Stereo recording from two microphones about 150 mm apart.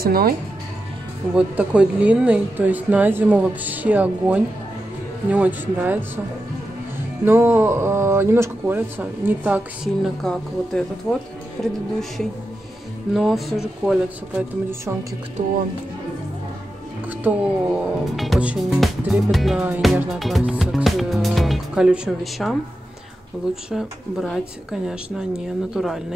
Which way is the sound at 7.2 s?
15° right (ahead or behind).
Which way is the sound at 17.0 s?
10° right (ahead or behind).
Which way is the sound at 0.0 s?
85° right.